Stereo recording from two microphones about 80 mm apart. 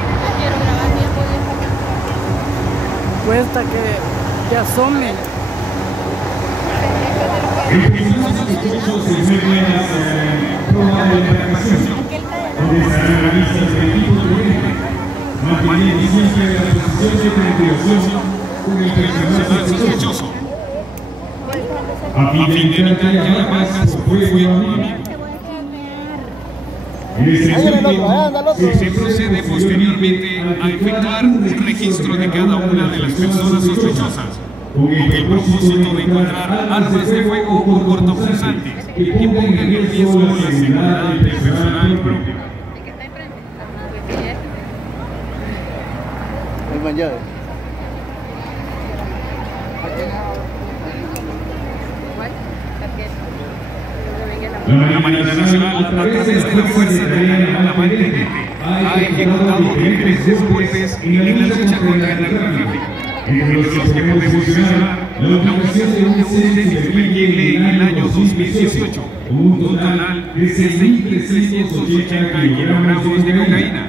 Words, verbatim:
Quiero grabar mi apoyo. Cuesta que te asomen. Muchachos, se encuentran las pruebas de embarcación, donde se realizan el equipo de viaje, manteniendo siempre la posición de penetración con el personal sospechoso, a fin de evitar que haya marcas por fuego y amigo. En este punto se procede posteriormente a efectuar un registro de cada una de las personas sospechosas, con el propósito de encontrar armas de fuego o cortopunzantes que pongan en riesgo la seguridad del personal propio. El mañana. La Marina Nacional, a través de la Fuerza Aérea Naval, ha ejecutado diferentes golpes en la lucha contra el narcotráfico, entre los que podemos mencionar la ubicación de un centro de Peñele en el año dos mil dieciocho, con un total de seis mil trescientos ochenta kilogramos de cocaína.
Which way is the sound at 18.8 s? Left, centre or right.
Centre.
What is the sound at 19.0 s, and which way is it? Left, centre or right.
A man's voice, centre.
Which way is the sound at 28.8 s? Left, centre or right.
Centre.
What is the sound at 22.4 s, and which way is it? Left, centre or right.
A man's voice, centre.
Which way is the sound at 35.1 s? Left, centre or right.
Centre.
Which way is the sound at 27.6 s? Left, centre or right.
Left.